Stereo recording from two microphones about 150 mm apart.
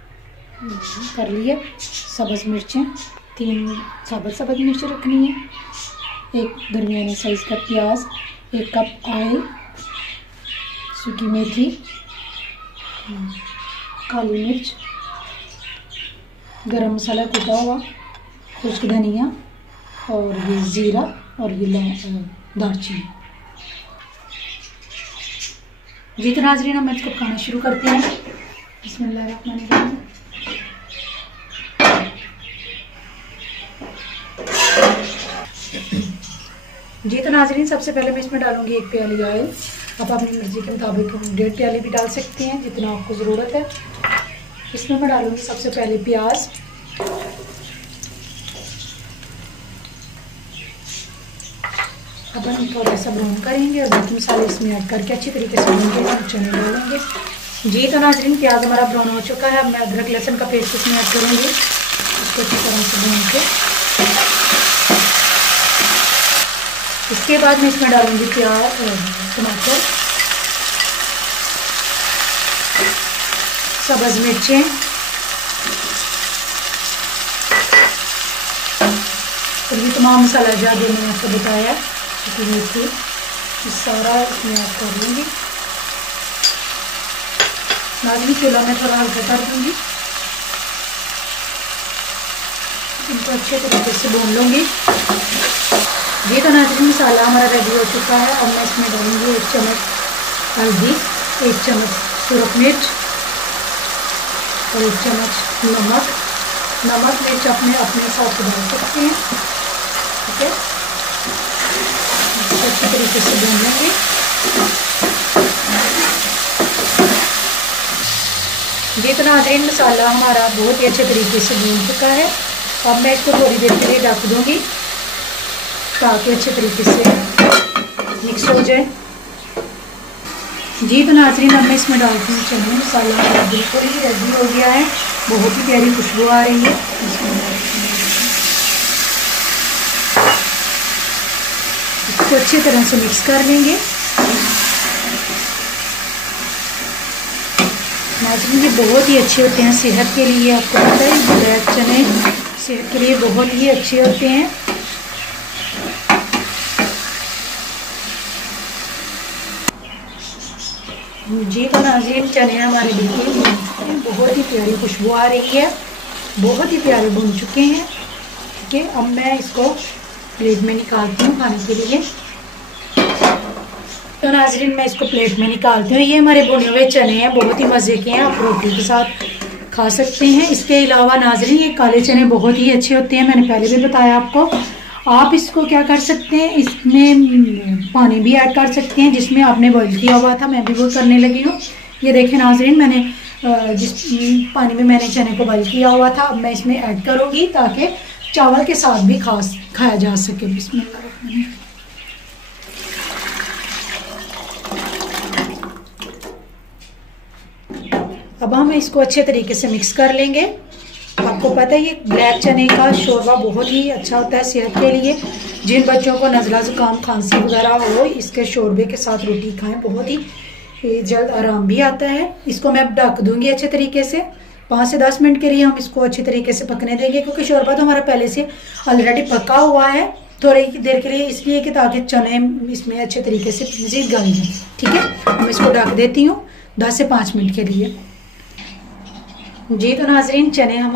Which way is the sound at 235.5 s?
65° left (ahead or behind).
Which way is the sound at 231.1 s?
70° left (ahead or behind).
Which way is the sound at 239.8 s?
75° left (ahead or behind).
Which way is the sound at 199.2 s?
65° left (ahead or behind).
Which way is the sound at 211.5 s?
70° left (ahead or behind).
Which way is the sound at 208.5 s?
60° left (ahead or behind).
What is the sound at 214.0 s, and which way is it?
A woman's voice, 70° left (ahead or behind).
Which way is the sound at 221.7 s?
75° left (ahead or behind).